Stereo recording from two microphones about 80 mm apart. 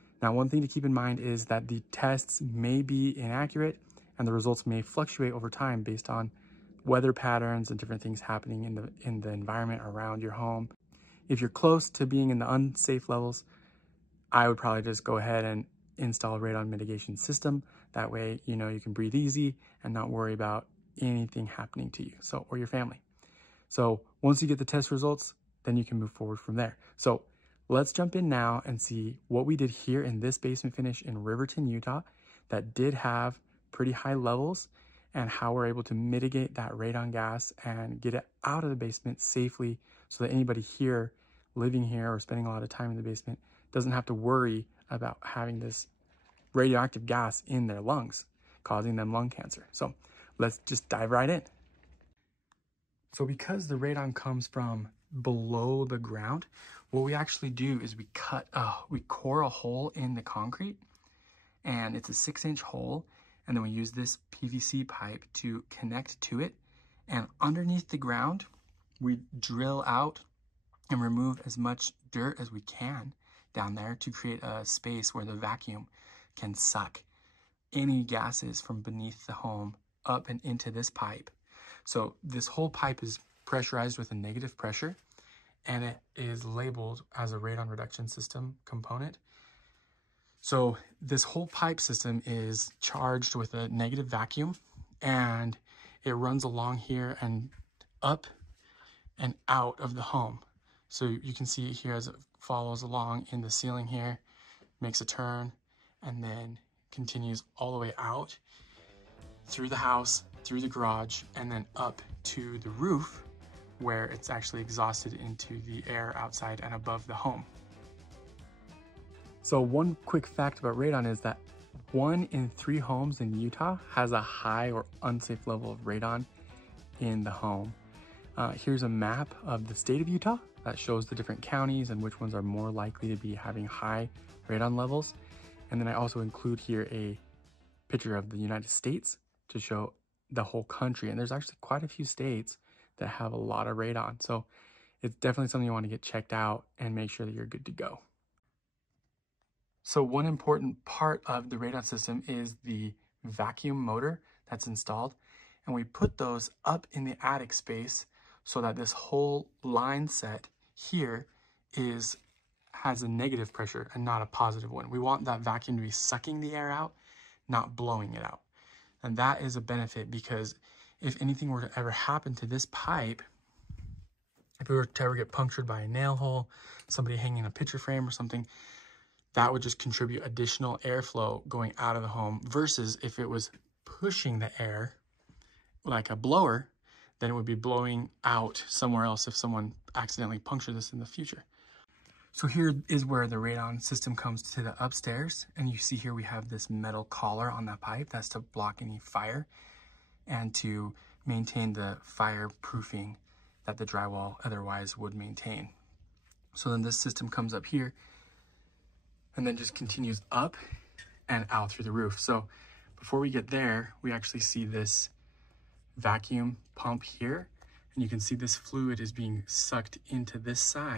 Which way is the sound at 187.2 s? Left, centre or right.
Right.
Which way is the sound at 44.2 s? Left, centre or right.
Left.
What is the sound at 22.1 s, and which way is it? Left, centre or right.
Speech, left.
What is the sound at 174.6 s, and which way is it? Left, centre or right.
Speech, right.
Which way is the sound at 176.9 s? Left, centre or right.
Right.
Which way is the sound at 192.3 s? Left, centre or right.
Right.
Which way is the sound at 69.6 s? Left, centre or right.
Right.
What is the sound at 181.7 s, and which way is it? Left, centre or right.
Speech, right.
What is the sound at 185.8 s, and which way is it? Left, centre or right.
Speech, right.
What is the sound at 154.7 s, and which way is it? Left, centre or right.
Speech, right.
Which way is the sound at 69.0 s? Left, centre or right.
Right.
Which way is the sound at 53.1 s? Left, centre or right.
Right.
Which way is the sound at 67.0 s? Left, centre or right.
Right.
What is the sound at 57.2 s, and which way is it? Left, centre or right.
Speech, right.